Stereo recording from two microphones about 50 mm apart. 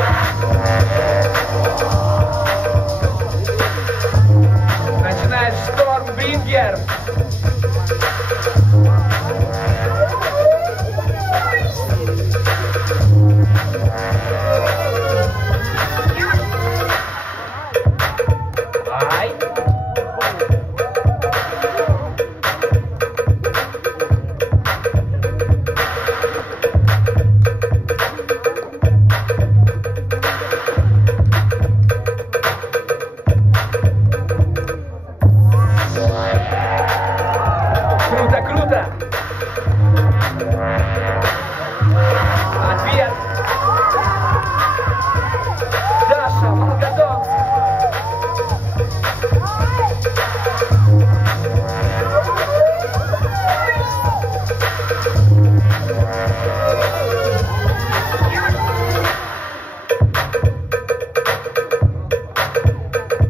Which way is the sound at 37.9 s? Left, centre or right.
Left.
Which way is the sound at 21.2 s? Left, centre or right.
Left.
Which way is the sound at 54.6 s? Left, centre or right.
Left.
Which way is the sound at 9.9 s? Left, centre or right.
Left.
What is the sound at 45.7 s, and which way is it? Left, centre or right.
Music, left.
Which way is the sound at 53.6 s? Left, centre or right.
Right.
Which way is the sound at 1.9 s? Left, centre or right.
Right.